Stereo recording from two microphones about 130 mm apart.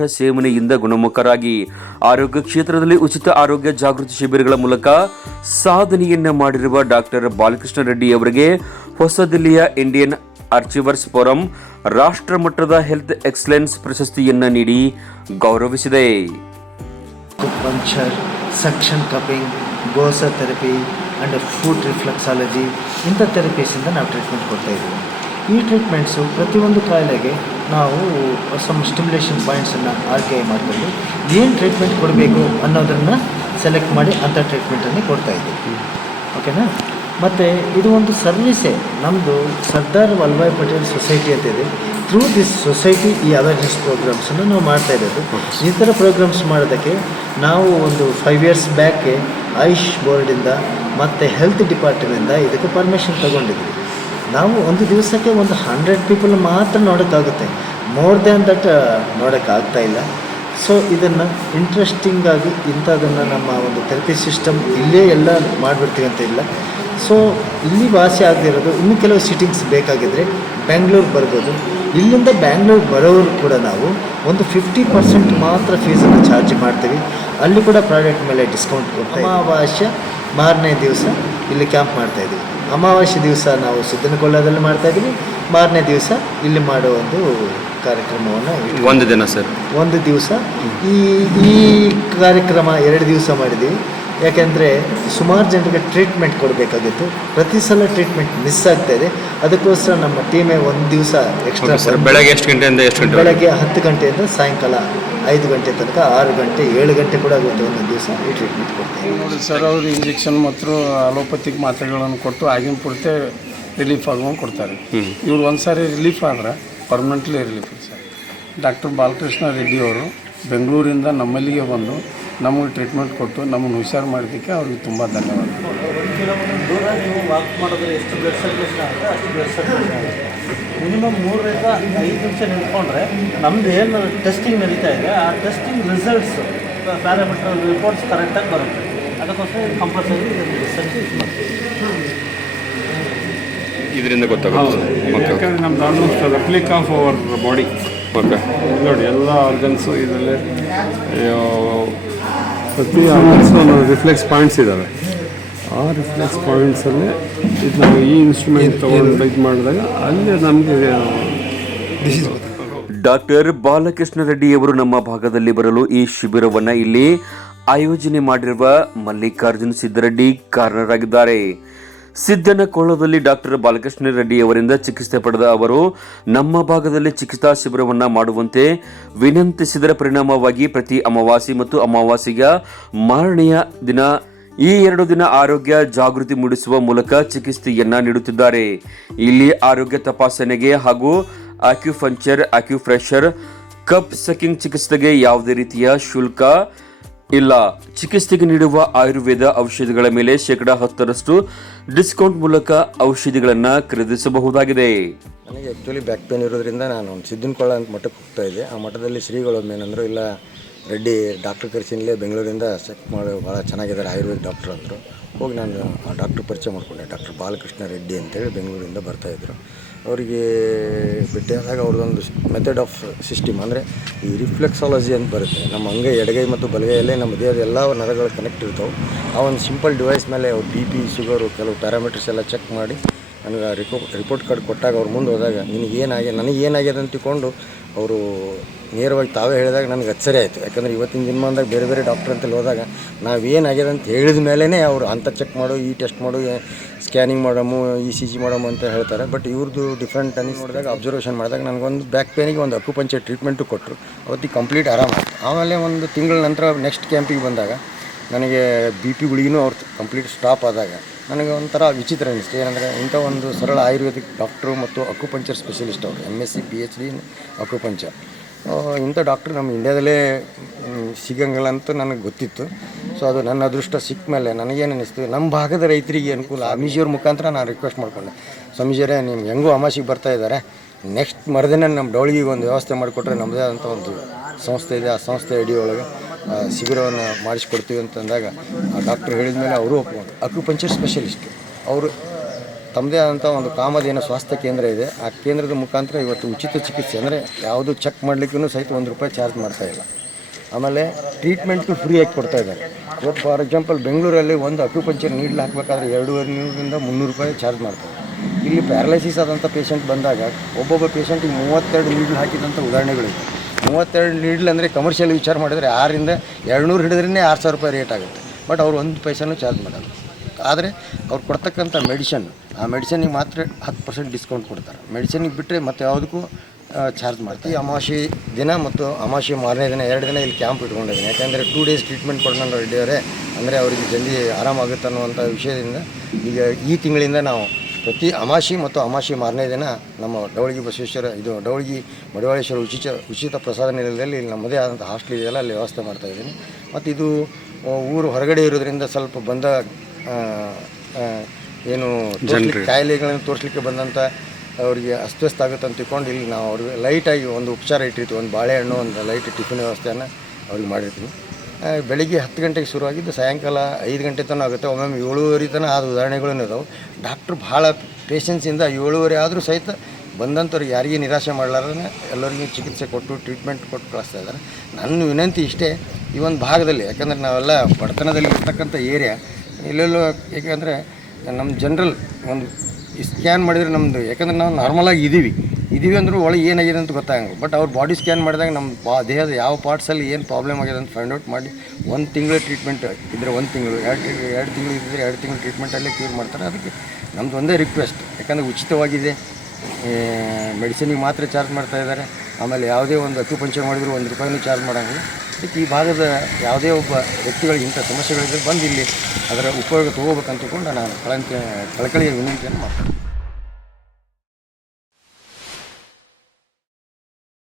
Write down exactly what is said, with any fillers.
ಸೇವನೆಯಿಂದ ಗುಣಮುಖರಾಗಿ ಆರೋಗ್ಯ ಕ್ಷೇತ್ರದಲ್ಲಿ ಉಚಿತ ಆರೋಗ್ಯ ಜಾಗೃತಿ ಶಿಬಿರಗಳ ಮೂಲಕ ಸಾಧನೆಯನ್ನ ಮಾಡಿರುವ ಡಾಕ್ಟರ್ ಬಾಲಕೃಷ್ಣ ರೆಡ್ಡಿ ಅವರಿಗೆ ಹೊಸದಿಲ್ಲಿಯ ಇಂಡಿಯನ್ ಆರ್ಚಿವರ್ಸ್ ಫೋರಂ ರಾಷ್ಟ್ರ ಮಟ್ಟದ ಹೆಲ್ತ್ ಎಕ್ಸಲೆನ್ಸ್ ಪ್ರಶಸ್ತಿಯನ್ನ ನೀಡಿ ಗೌರವಿಸಿದೆ. Puncture, suction cupping, ಗೋಸಾ therapy and food reflexology ಇಂಥ ಥೆರಪೀಸಿಂದ ನಾವು ಟ್ರೀಟ್ಮೆಂಟ್ ಕೊಡ್ತಾ ಇದ್ದೀವಿ. ಈ ಟ್ರೀಟ್ಮೆಂಟ್ಸು ಪ್ರತಿಯೊಂದು ಕಾಯಿಲೆಗೆ ನಾವು some stimulation ಪಾಯಿಂಟ್ಸನ್ನು R K I ಮಾಡಿಕೊಂಡು ಏನು ಟ್ರೀಟ್ಮೆಂಟ್ ಕೊಡಬೇಕು ಅನ್ನೋದನ್ನು ಸೆಲೆಕ್ಟ್ ಮಾಡಿ ಅಂಥ ಟ್ರೀಟ್ಮೆಂಟನ್ನು ಕೊಡ್ತಾ ಇದ್ದೀವಿ. ಓಕೆನಾ? ಮತ್ತು ಇದು ಒಂದು ಸರ್ವಿಸೇ. ನಮ್ಮದು ಸರ್ದಾರ್ ವಲ್ಲಭಾಯ್ ಪಟೇಲ್ ಸೊಸೈಟಿ ಅಂತ ಇದೆ. ಥ್ರೂ ದಿಸ್ ಸೊಸೈಟಿ ಈ ಅವೇರ್ನೆಸ್ ಪ್ರೋಗ್ರಾಮ್ಸನ್ನು ನಾವು ಮಾಡ್ತಾ ಇರೋದು. ಈ ಥರ ಪ್ರೋಗ್ರಾಮ್ಸ್ ಮಾಡೋದಕ್ಕೆ ನಾವು ಒಂದು ಫೈವ್ ಇಯರ್ಸ್ ಬ್ಯಾಕೆ ಆಯುಷ್ ಬೋರ್ಡಿಂದ ಮತ್ತು ಹೆಲ್ತ್ ಡಿಪಾರ್ಟ್ಮೆಂಟಿಂದ ಇದಕ್ಕೆ ಪರ್ಮಿಷನ್ ತೊಗೊಂಡಿದ್ವಿ. ನಾವು ಒಂದು ದಿವಸಕ್ಕೆ ಒಂದು ಹಂಡ್ರೆಡ್ ಪೀಪಲ್ ಮಾತ್ರ ನೋಡೋಕ್ಕಾಗುತ್ತೆ, ಮೋರ್ ದ್ಯಾನ್ ದಟ್ ನೋಡೋಕ್ಕಾಗ್ತಾ ಇಲ್ಲ. ಸೊ ಇದನ್ನು ಇಂಟ್ರೆಸ್ಟಿಂಗಾಗಿ ಇಂಥದನ್ನು ನಮ್ಮ ಒಂದು ಥೆರಪಿ ಸಿಸ್ಟಮ್ ಇಲ್ಲೇ ಎಲ್ಲ ಮಾಡಿಬಿಡ್ತೀವಿ ಅಂತ ಇಲ್ಲ. ಸೊ ಇಲ್ಲಿ ವಾಸಿ ಆಗದಿರೋದು ಇನ್ನೂ ಕೆಲವು ಸಿಟ್ಟಿಂಗ್ಸ್ ಬೇಕಾಗಿದ್ದರೆ ಬ್ಯಾಂಗ್ಳೂರಿಗೆ ಬರ್ಬೋದು. ಇಲ್ಲಿಂದ ಬ್ಯಾಂಗ್ಳೂರಿಗೆ ಬರೋರು ಕೂಡ ನಾವು ಒಂದು ಫಿಫ್ಟಿ ಪರ್ಸೆಂಟ್ ಮಾತ್ರ ಫೀಸನ್ನು ಚಾರ್ಜ್ ಮಾಡ್ತೀವಿ. ಅಲ್ಲಿ ಕೂಡ ಪ್ರಾಡಕ್ಟ್ ಮೇಲೆ ಡಿಸ್ಕೌಂಟ್ ಕೊಡ್ತೀವಿ. ಅಮಾವಾಸ್ಯೆ ಮಾರನೇ ದಿವಸ ಇಲ್ಲಿ ಕ್ಯಾಂಪ್ ಮಾಡ್ತಾಯಿದ್ದೀವಿ. ಅಮಾವಾಸ್ಯೆ ದಿವಸ ನಾವು ಸಿದ್ದನಕೊಳ್ಳದಲ್ಲಿ ಮಾಡ್ತಾಯಿದ್ದೀವಿ. ಮಾರನೇ ದಿವಸ ಇಲ್ಲಿ ಮಾಡೋ ಒಂದು ಕಾರ್ಯಕ್ರಮವನ್ನು ಒಂದು ದಿನ ಸರ್ ಒಂದು ದಿವಸ ಈ ಈ ಕಾರ್ಯಕ್ರಮ ಎರಡು ದಿವಸ ಮಾಡಿದ್ದೀವಿ. ಯಾಕೆಂದರೆ ಸುಮಾರು ಜನರಿಗೆ ಟ್ರೀಟ್ಮೆಂಟ್ ಕೊಡಬೇಕಾಗಿತ್ತು. ಪ್ರತಿ ಸಲ ಟ್ರೀಟ್ಮೆಂಟ್ ಮಿಸ್ ಆಗ್ತಾಯಿದೆ. ಅದಕ್ಕೋಸ್ಕರ ನಮ್ಮ ಟೀಮೇ ಒಂದು ದಿವಸ ಎಕ್ಸ್ಟ್ರಾ ಸರ್. ಬೆಳಗ್ಗೆ ಎಷ್ಟು ಗಂಟೆಯಿಂದ ಎಷ್ಟು ಗಂಟೆ? ಬೆಳಗ್ಗೆ ಹತ್ತು ಗಂಟೆಯಿಂದ ಸಾಯಂಕಾಲ ಐದು ಗಂಟೆ ತನಕ ಆರು ಗಂಟೆ ಏಳು ಗಂಟೆ ಕೂಡ ಆಗುತ್ತೆ ಒಂದೊಂದು ದಿವಸ ಈ ಟ್ರೀಟ್ಮೆಂಟ್ ಕೊಡ್ತೀವಿ. ನೋಡಿ ಸರ್, ಅವರು ಇಂಜೆಕ್ಷನ್ ಮತ್ತು ಅಲೋಪತಿಕ್ ಮಾತ್ರೆಗಳನ್ನು ಕೊಟ್ಟು ಆಗಿನ ಪೂರ್ತಿ ರಿಲೀಫ್ ಆಗುವಂಗೆ ಕೊಡ್ತಾರೆ. ಇವ್ರು ಒಂದು ಸಾರಿ ರಿಲೀಫ್ ಆದ್ರೆ permanently relief sir. Doctor Balakrishna Reddy ಅವರು ಬೆಂಗಳೂರಿಂದ ನಮ್ಮಲ್ಲಿಗೆ ಬಂದು ನಮಗೆ ಟ್ರೀಟ್ಮೆಂಟ್ ಕೊಟ್ಟು ನಮ್ಮನ್ನು ಹುಷಾರು ಮಾಡೋದಕ್ಕೆ ಅವ್ರಿಗೆ ತುಂಬ ಧನ್ಯವಾದ. ಒಂದು ಕಿಲೋಮೀಟರ್ ದೂರ ನೀವು ವಾಕ್ ಮಾಡಿದ್ರೆ ಎಷ್ಟು ಬ್ಲಡ್ ಸರ್ಕ್ಯುಲೇಷನ್ ಆಗುತ್ತೆ ಅಷ್ಟು ಬ್ಲಡ್ ಸರ್ಕ್ಯುಲೇಷನ್ ಆಗುತ್ತೆ. ಮಿನಿಮಮ್ ಮೂರರಿಂದ ಐದು ನಿಮಿಷ ನಿಂತ್ಕೊಂಡ್ರೆ ನಮ್ಮದು ಏನು ಟೆಸ್ಟಿಂಗ್ ನಡೀತಾ ಇದೆ ಆ ಟೆಸ್ಟಿಂಗ್ ರಿಸಲ್ಟ್ಸು ಪ್ಯಾರಾಮೀಟರ್ ರಿಪೋರ್ಟ್ಸ್ ಕರೆಕ್ಟಾಗಿ ಬರುತ್ತೆ. ಅದಕ್ಕೋಸ್ಕರ ಕಂಪಲ್ಸರಿ ರಿಸಲ್ಟ್ ಯೂಸ್ ಮಾಡ್ತೀವಿ. ಇದರಿಂದ ಗೊತ್ತಾಗುತ್ತೆ. ಯಾಕಂದರೆ ನಮ್ದು almost ರೆಪ್ಲಿಕ್ of our body. Okay, ನೋಡಿ ಎಲ್ಲ ಆರ್ಗನ್ಸು ಇದರಲ್ಲಿ ಪ್ರತಿ ಆರ್ಗನ್ಸು ರಿಫ್ಲೆಕ್ಸ್ ಪಾಯಿಂಟ್ಸ್ ಇದ್ದಾವೆ. ಆ ರಿಫ್ಲೆಕ್ಸ್ ಪಾಯಿಂಟ್ಸಲ್ಲಿ ಇದು ನಾವು ಈ ಇನ್ಸ್ಟ್ರೂಮೆಂಟ್ ತೊಗೊಂಡು ಇದು ಮಾಡಿದಾಗ ಅಲ್ಲಿ ನಮಗೆ ಡಾಕ್ಟರ್ ಬಾಲಕೃಷ್ಣ ರೆಡ್ಡಿಯವರು ನಮ್ಮ ಭಾಗದಲ್ಲಿ ಬರಲು ಈ ಶಿಬಿರವನ್ನು ಇಲ್ಲಿ ಆಯೋಜನೆ ಮಾಡಿರುವ ಮಲ್ಲಿಕಾರ್ಜುನ್ ಸಿದ್ದರೆಡ್ಡಿ ಕಾರಣರಾಗಿದ್ದಾರೆ. ಸಿದ್ದನಕೊಳ್ಳದಲ್ಲಿ ಡಾಕ್ಟರ್ ಬಾಲಕೃಷ್ಣ ರೆಡ್ಡಿ ಅವರಿಂದ ಚಿಕಿತ್ಸೆ ಪಡೆದ ಅವರು ನಮ್ಮ ಭಾಗದಲ್ಲಿ ಚಿಕಿತ್ಸಾ ಶಿಬಿರವನ್ನ ಮಾಡುವಂತೆ ವಿನಂತಿಸಿದರ ಪರಿಣಾಮವಾಗಿ ಪ್ರತಿ ಅಮಾವಾಸ್ಯೆ ಮತ್ತು ಅಮಾವಾಸ್ಯೆಯ ಮಾರನೆಯ ದಿನ ಈ ಎರಡು ದಿನ ಆರೋಗ್ಯ ಜಾಗೃತಿ ಮೂಡಿಸುವ ಮೂಲಕ ಚಿಕಿತ್ಸೆಯನ್ನ ನೀಡುತ್ತಿದ್ದಾರೆ. ಇಲ್ಲಿ ಆರೋಗ್ಯ ತಪಾಸಣೆಗೆ ಹಾಗೂ ಆಕ್ಯುಪಂಕ್ಚರ್, ಆಕ್ಯುಪ್ರೆಷರ್, ಕಪ್ ಸಕಿಂಗ್ ಚಿಕಿತ್ಸೆಗೆ ಯಾವುದೇ ರೀತಿಯ ಶುಲ್ಕ ಇಲ್ಲ. ಚಿಕಿತ್ಸೆಗೆ ನೀಡುವ ಆಯುರ್ವೇದ ಔಷಧಿಗಳ ಮೇಲೆ ಶೇಕಡಾ ಹತ್ತರಷ್ಟು ಡಿಸ್ಕೌಂಟ್ ಮೂಲಕ ಔಷಧಿಗಳನ್ನು ಖರೀದಿಸಬಹುದಾಗಿದೆ. ನನಗೆ ಆ್ಯಕ್ಚುಲಿ ಬ್ಯಾಕ್ ಪೇನ್ ಇರೋದ್ರಿಂದ ನಾನು ಒಂದು ಸಿದ್ದನಕೊಳ್ಳ ಅಂತ ಮಠಕ್ಕೆ ಹೋಗ್ತಾ ಇದ್ದೆ. ಆ ಮಠದಲ್ಲಿ ಶ್ರೀಗಳು ಏನಂದ್ರು, ಇಲ್ಲ ರೆಡ್ಡಿ ಡಾಕ್ಟರ್ ಕರ್ಸಿನಲ್ಲೇ ಬೆಂಗಳೂರಿಂದ ಚೆಕ್ ಮಾಡಿ ಭಾಳ ಚೆನ್ನಾಗಿದ್ದಾರೆ ಆಯುರ್ವೇದ ಡಾಕ್ಟ್ರು ಅಂದರು. ಹೋಗಿ ನಾನು ಆ ಡಾಕ್ಟ್ರ್ ಪರಿಚಯ ಮಾಡಿಕೊಂಡೆ. ಡಾಕ್ಟರ್ ಬಾಲಕೃಷ್ಣ ರೆಡ್ಡಿ ಅಂತೇಳಿ ಬೆಂಗಳೂರಿಂದ ಬರ್ತಾಯಿದ್ರು. ಅವರಿಗೆ ಭೇಟಿಯಾದಾಗ ಅವ್ರದ್ದೊಂದು ಮೆಥಡ್ ಆಫ್ ಸಿಸ್ಟಮ್ ಅಂದರೆ ಈ ರಿಫ್ಲೆಕ್ಸಾಲಜಿ ಅಂತ ಬರುತ್ತೆ. ನಮ್ಮ ಅಂಗೈ ಎಡಗೈ ಮತ್ತು ಬಲಗೈಯಲ್ಲೇ ನಮ್ಮ ದೇಹದ ಎಲ್ಲ ನರಗಳು ಕನೆಕ್ಟ್ ಇರ್ತಾವೆ. ಆ ಒಂದು ಸಿಂಪಲ್ ಡಿವೈಸ್ ಮೇಲೆ ಅವ್ರು ಬಿ ಪಿ ಶುಗರು ಕೆಲವು ಪ್ಯಾರಾಮೀಟರ್ಸ್ ಎಲ್ಲ ಚೆಕ್ ಮಾಡಿ ನನಗೆ ರಿಪೋ ರಿಪೋರ್ಟ್ ಕಾರ್ಡ್ ಕೊಟ್ಟಾಗ ಅವ್ರು ಮುಂದೆ ಹೋದಾಗ ನಿನಗೇನಾಗಿದೆ ನನಗೇನಾಗಿದೆ ಅಂತ ತಿಳ್ಕೊಂಡು ಅವರು ನೇರವಾಗಿ ತಾವೇ ಹೇಳಿದಾಗ ನನಗೆ ಅಚ್ಚರಿ ಆಯಿತು. ಯಾಕಂದರೆ ಇವತ್ತಿನ ದಿನಮಾನದಾಗ ಬೇರೆ ಬೇರೆ ಡಾಕ್ಟ್ರ್ ಅಂತೇಳಿ ಹೋದಾಗ ನಾವೇನಾಗಿದೆ ಅಂತ ಹೇಳಿದ ಮೇಲೇ ಅವರು ಅಂಥ ಚೆಕ್ ಮಾಡು, ಈ ಟೆಸ್ಟ್ ಮಾಡು, ಸ್ಕ್ಯಾನಿಂಗ್ ಮಾಡಮು, ಇ ಸಿ ಜಿ ಮಾಡಮು ಅಂತ ಹೇಳ್ತಾರೆ. ಬಟ್ ಇವ್ರದ್ದು ಡಿಫ್ರೆಂಟ್ ಅಂತ ನೋಡಿದಾಗ ಅಬ್ಸರ್ವೇಷನ್ ಮಾಡಿದಾಗ ನನಗೊಂದು ಬ್ಯಾಕ್ ಪೇನಿಗೆ ಒಂದು ಅಕ್ಯುಪಂಕ್ಚರ್ ಟ್ರೀಟ್ಮೆಂಟು ಕೊಟ್ಟರು. ಅವತ್ತಿಗೆ ಕಂಪ್ಲೀಟ್ ಆರಾಮಾಯಿತು. ಆಮೇಲೆ ಒಂದು ತಿಂಗಳ ನಂತರ ನೆಕ್ಸ್ಟ್ ಕ್ಯಾಂಪಿಗೆ ಬಂದಾಗ ನನಗೆ ಬಿ ಪಿ ಗುಳಿಗಿನೂ ಅವ್ರು ಕಂಪ್ಲೀಟ್ ಸ್ಟಾಪ್ ಆದಾಗ ನನಗೆ ಒಂಥರ ವಿಚಿತ್ರ ಅನ್ನಿಸ್ತು. ಏನಂದರೆ ಇಂಥ ಒಂದು ಸರಳ ಆಯುರ್ವೇದಿಕ್ ಡಾಕ್ಟ್ರು ಮತ್ತು ಅಕ್ಯುಪಂಕ್ಚರ್ ಸ್ಪೆಷಲಿಸ್ಟ್ ಅವರು M S C P H D acupuncture ಇಂಥ ಡಾಕ್ಟ್ರು ನಮ್ಮ ಇಂಡಿಯಾದಲ್ಲೇ ಸಿಗಂಗಿಲ್ಲ ಅಂತ ನನಗೆ ಗೊತ್ತಿತ್ತು. ಸೊ ಅದು ನನ್ನ ಅದೃಷ್ಟ ಸಿಕ್ಕ ಮೇಲೆ ನನಗೇನು ಅನ್ನಿಸ್ತು, ನಮ್ಮ ಭಾಗದ ರೈತರಿಗೆ ಅನುಕೂಲ. ಸ್ವಾಮೀಜಿಯವ್ರ ಮುಖಾಂತರ ನಾನು ರಿಕ್ವೆಸ್ಟ್ ಮಾಡ್ಕೊಂಡೆ, ಸ್ವಾಮೀಜಿಯವರೇ ನಿಮ್ಗೆ ಹೆಂಗೂ ಅಮಾಸಿಗೆ ಬರ್ತಾ ಇದ್ದಾರೆ, ನೆಕ್ಸ್ಟ್ ಮರದಿನ ನಮ್ಮ ಡೌಳಿಗೆ ಒಂದು ವ್ಯವಸ್ಥೆ ಮಾಡಿಕೊಟ್ರೆ ನಮ್ಮದೇ ಆದಂಥ ಒಂದು ಸಂಸ್ಥೆ ಇದೆ, ಆ ಸಂಸ್ಥೆ ಅಡಿಯೊಳಗೆ ಶಿಬಿರವನ್ನು ಮಾಡಿಸ್ಕೊಡ್ತೀವಿ ಅಂತಂದಾಗ ಆ ಡಾಕ್ಟ್ರು ಹೇಳಿದ ಮೇಲೆ ಅವರು ಒಪ್ಕೊಂಡು ಅಕ್ಯುಪಂಕ್ಚರ್ ಸ್ಪೆಷಲಿಸ್ಟ್ ಅವರು ತಮ್ಮದೇ ಆದಂಥ ಒಂದು ಕಾಮಧೇನು ಸ್ವಾಸ್ಥ್ಯ ಕೇಂದ್ರ ಇದೆ. ಆ ಕೇಂದ್ರದ ಮುಖಾಂತರ ಇವತ್ತು ಉಚಿತ ಚಿಕಿತ್ಸೆ ಅಂದರೆ ಯಾವುದು ಚೆಕ್ ಮಾಡಲಿಕ್ಕೂ ಸಹಿತ ಒಂದು ರೂಪಾಯಿ ಚಾರ್ಜ್ ಮಾಡ್ತಾಯಿಲ್ಲ. ಆಮೇಲೆ ಟ್ರೀಟ್ಮೆಂಟು ಫ್ರೀಯಾಗಿ ಕೊಡ್ತಾಯಿದ್ದಾರೆ. ಇವತ್ತು ಫಾರ್ ಎಕ್ಸಾಂಪಲ್ ಬೆಂಗಳೂರಲ್ಲಿ ಒಂದು ಅಕ್ಯುಪಂಕ್ಚರ್ ನೀಡ್ಲು ಹಾಕಬೇಕಾದ್ರೆ ಎರಡೂವರೆ ನೂರರಿಂದ ಮುನ್ನೂರು ರೂಪಾಯಿ ಚಾರ್ಜ್ ಮಾಡ್ತಾರೆ. ಇಲ್ಲಿ ಪ್ಯಾರಲೈಸಿಸ್ ಆದಂಥ ಪೇಷಂಟ್ ಬಂದಾಗ ಒಬ್ಬೊಬ್ಬ ಪೇಷಂಟಿಗೆ ಮೂವತ್ತೆರಡು ನೀಡ್ಲು ಹಾಕಿದಂಥ ಉದಾಹರಣೆಗಳಿವೆ. ಮೂವತ್ತೆರಡು ನೀಡ್ಲು ಅಂದರೆ ಕಮರ್ಷಿಯಲ್ ವಿಚಾರ ಮಾಡಿದರೆ ಆರರಿಂದ ಎರಡು ನೂರು ಹಿಡಿದ್ರೇ ಆರು ಸಾವಿರ ರೂಪಾಯಿ ರೇಟ್ ಆಗುತ್ತೆ. ಬಟ್ ಅವ್ರು ಒಂದು ಪೈಸೆನೂ ಚಾರ್ಜ್ ಮಾಡೋದು. ಆದರೆ ಅವ್ರು ಕೊಡ್ತಕ್ಕಂಥ ಮೆಡಿಷನ್, ಆ ಮೆಡಿಸನ್ನಿಗೆ ಮಾತ್ರ ಹತ್ತು ಪರ್ಸೆಂಟ್ ಡಿಸ್ಕೌಂಟ್ ಕೊಡ್ತಾರೆ. ಮೆಡಿಸನ್ನಿಗೆ ಬಿಟ್ಟರೆ ಮತ್ತು ಯಾವುದಕ್ಕೂ ಚಾರ್ಜ್ ಮಾಡ್ತಾರೆ. ಈ ಅಮಾವಾಸ್ಯೆ ದಿನ ಮತ್ತು ಅಮಾವಾಸ್ಯೆ ಮಾರನೇ ದಿನ ಎರಡು ದಿನ ಇಲ್ಲಿ ಕ್ಯಾಂಪ್ ಇಟ್ಕೊಂಡಿದ್ದೀನಿ. ಯಾಕೆಂದರೆ ಟೂ ಡೇಸ್ ಟ್ರೀಟ್ಮೆಂಟ್ ಕೊಡೋಣ ರೆಡ್ಡಿಯವರೇ, ಅಂದರೆ ಅವರಿಗೆ ಜಲ್ದಿ ಆರಾಮಾಗುತ್ತೆ ಅನ್ನುವಂಥ ವಿಷಯದಿಂದ ಈಗ ಈ ತಿಂಗಳಿಂದ ನಾವು ಪ್ರತಿ ಅಮಾವಾಸ್ಯೆ ಮತ್ತು ಅಮಾವಾಸ್ಯೆ ಮಾರನೇ ದಿನ ನಮ್ಮ ಡವಳಗಿ ಬಸವೇಶ್ವರ ಇದು ಡವಳಗಿ ಮಡಿವಾಳೇಶ್ವರ ಉಚಿತ ಉಚಿತ ಪ್ರಸಾದ ನಿಲಯದಲ್ಲಿ ಇಲ್ಲಿ ನಮ್ಮದೇ ಆದಂಥ ಹಾಸ್ಟೆಲ್ ಇದೆಯಲ್ಲ, ಅಲ್ಲಿ ವ್ಯವಸ್ಥೆ ಮಾಡ್ತಾಯಿದ್ದೀನಿ. ಮತ್ತು ಇದು ಊರು ಹೊರಗಡೆ ಇರೋದ್ರಿಂದ ಸ್ವಲ್ಪ ಬಂದ ಏನು ಕಾಯಿಲೆಗಳನ್ನು ತೋರಿಸ್ಲಿಕ್ಕೆ ಬಂದಂಥ ಅವರಿಗೆ ಅಸ್ವಸ್ಥ ಆಗುತ್ತೆ ಅಂತ ತಿಳ್ಕೊಂಡು ಇಲ್ಲಿ ನಾವು ಅವ್ರಿಗೆ ಲೈಟಾಗಿ ಒಂದು ಉಪಚಾರ ಇಟ್ಟಿರ್ತೀವಿ. ಒಂದು ಬಾಳೆಹಣ್ಣು, ಒಂದು ಲೈಟ್ ಟಿಫಿನ್ ವ್ಯವಸ್ಥೆಯನ್ನು ಅವ್ರಿಗೆ ಮಾಡಿರ್ತೀವಿ. ಬೆಳಿಗ್ಗೆ ಹತ್ತು ಗಂಟೆಗೆ ಶುರುವಾಗಿದ್ದು ಸಾಯಂಕಾಲ ಐದು ಗಂಟೆ ತನಕ ಆಗುತ್ತೆ. ಒಮ್ಮೊಮ್ಮೆ ಏಳುವರೆ ತನಕ ಆದ ಉದಾಹರಣೆಗಳೂ ಇದಾವೆ. ಡಾಕ್ಟ್ರು ಭಾಳ ಪೇಷನ್ಸಿಂದ ಏಳುವರೆ ಆದರೂ ಸಹಿತ ಬಂದಂಥವ್ರಿಗೆ ಯಾರಿಗೂ ನಿರಾಶೆ ಮಾಡಲಾರ್ದೇ ಎಲ್ಲರಿಗೂ ಚಿಕಿತ್ಸೆ ಕೊಟ್ಟು ಟ್ರೀಟ್ಮೆಂಟ್ ಕೊಟ್ಟು ಕಳಿಸ್ತಾ ಇದ್ದಾರೆ. ನನ್ನ ವಿನಂತಿ ಇಷ್ಟೇ, ಈ ಒಂದು ಭಾಗದಲ್ಲಿ, ಯಾಕಂದರೆ ನಾವೆಲ್ಲ ಬಡತನದಲ್ಲಿ ಇರ್ತಕ್ಕಂಥ ಏರಿಯಾ ಇಲ್ಲೆಲ್ಲೋ, ಏಕೆಂದರೆ ನಮ್ಮ ಜನರಲ್ ಒಂದು ಸ್ಕ್ಯಾನ್ ಮಾಡಿದರೆ ನಮ್ಮದು, ಯಾಕಂದರೆ ನಾವು ನಾರ್ಮಲಾಗಿ ಇದ್ದೀವಿ ಇದ್ದೀವಿ ಅಂದರೂ ಒಳಗೆ ಏನಾಗಿದೆ ಅಂತ ಗೊತ್ತಾಗಂಗಿಲ್ಲ. ಬಟ್ ಅವ್ರು ಬಾಡಿ ಸ್ಕ್ಯಾನ್ ಮಾಡಿದಾಗ ನಮ್ಮ ಪಾ ದೇಹದ ಯಾವ ಪಾರ್ಟ್ಸಲ್ಲಿ ಏನು ಪ್ರಾಬ್ಲಮ್ ಆಗಿದೆ ಅಂತ ಫೈಂಡ್ ಔಟ್ ಮಾಡಿ ಒಂದು ತಿಂಗಳ ಟ್ರೀಟ್ಮೆಂಟ್ ಇದ್ದರೆ ಒಂದು ತಿಂಗಳು, ಎರಡು ಎರಡು ತಿಂಗಳು ಇದ್ದರೆ ಎರಡು ತಿಂಗಳು ಟ್ರೀಟ್ಮೆಂಟಲ್ಲೇ ಕ್ಯೂರ್ ಮಾಡ್ತಾರೆ. ಅದಕ್ಕೆ ನಮ್ಮದು ಒಂದೇ ರಿಕ್ವೆಸ್ಟ್, ಯಾಕಂದರೆ ಉಚಿತವಾಗಿದೆ, ಮೆಡಿಸಿನಿಗೆ ಮಾತ್ರ ಚಾರ್ಜ್ ಮಾಡ್ತಾಯಿದ್ದಾರೆ. ಆಮೇಲೆ ಯಾವುದೇ ಒಂದು ಅಕ್ಯುಪಂಕ್ಚರ್ ಮಾಡಿದ್ರು ಒಂದು ರೂಪಾಯಿನೂ ಚಾರ್ಜ್ ಮಾಡೋಂಗಿಲ್ಲ. ಅದಕ್ಕೆ ಈ ಭಾಗದ ಯಾವುದೇ ಒಬ್ಬ ವ್ಯಕ್ತಿಗಳಿಗೆ ಇಂಥ ಸಮಸ್ಯೆಗಳಿದ್ರೆ ಬಂದು ಇಲ್ಲಿ ಅದರ ಉಪಯೋಗ ತೊಗೋಬೇಕಂತ ತಿಳ್ಕೊಂಡು ನಾನು ಕಳಂಕ ಕಳಕಳಿಯ ವಿನಂತಿಯನ್ನು ಮಾಡ್ತೀನಿ.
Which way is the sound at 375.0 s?
10° left (ahead or behind).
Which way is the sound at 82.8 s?
Centre (ahead or behind).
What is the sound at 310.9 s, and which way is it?
Speech, 10° right (ahead or behind).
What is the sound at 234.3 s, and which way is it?
Speech, 10° left (ahead or behind).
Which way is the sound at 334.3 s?
5° left (ahead or behind).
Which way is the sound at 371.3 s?
5° left (ahead or behind).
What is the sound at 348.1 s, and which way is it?
Speech, 5° left (ahead or behind).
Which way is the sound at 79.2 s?
5° left (ahead or behind).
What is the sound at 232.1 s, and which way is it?
Speech, 15° left (ahead or behind).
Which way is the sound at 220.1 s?
15° left (ahead or behind).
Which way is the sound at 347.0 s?
5° left (ahead or behind).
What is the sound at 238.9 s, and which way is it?
Speech, 15° left (ahead or behind).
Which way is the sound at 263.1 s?
Centre (ahead or behind).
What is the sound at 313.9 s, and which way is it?
A man's voice, 15° left (ahead or behind).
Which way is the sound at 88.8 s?
Centre (ahead or behind).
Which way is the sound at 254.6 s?
Centre (ahead or behind).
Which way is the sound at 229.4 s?
15° left (ahead or behind).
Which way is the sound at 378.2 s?
10° right (ahead or behind).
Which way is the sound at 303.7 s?
10° right (ahead or behind).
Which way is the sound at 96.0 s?
Centre (ahead or behind).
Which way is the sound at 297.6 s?
10° right (ahead or behind).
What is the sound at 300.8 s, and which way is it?
Speech, 15° right (ahead or behind).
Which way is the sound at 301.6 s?
5° right (ahead or behind).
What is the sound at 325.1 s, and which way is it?
A man's voice, 5° left (ahead or behind).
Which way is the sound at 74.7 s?
10° left (ahead or behind).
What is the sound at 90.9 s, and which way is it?
Speech, 5° left (ahead or behind).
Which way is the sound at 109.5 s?
Centre (ahead or behind).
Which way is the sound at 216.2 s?
15° left (ahead or behind).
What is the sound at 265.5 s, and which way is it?
Speech, 50° right (ahead or behind).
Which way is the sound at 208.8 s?
15° left (ahead or behind).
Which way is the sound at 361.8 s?
5° left (ahead or behind).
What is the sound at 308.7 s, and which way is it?
Speech, 10° right (ahead or behind).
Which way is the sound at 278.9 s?
Centre (ahead or behind).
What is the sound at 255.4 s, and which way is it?
Speech, centre (ahead or behind).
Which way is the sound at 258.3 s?
Centre (ahead or behind).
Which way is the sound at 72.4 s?
10° left (ahead or behind).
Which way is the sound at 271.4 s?
Centre (ahead or behind).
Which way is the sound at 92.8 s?
5° left (ahead or behind).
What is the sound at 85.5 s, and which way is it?
Speech, 5° left (ahead or behind).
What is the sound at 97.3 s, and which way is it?
Speech, 5° left (ahead or behind).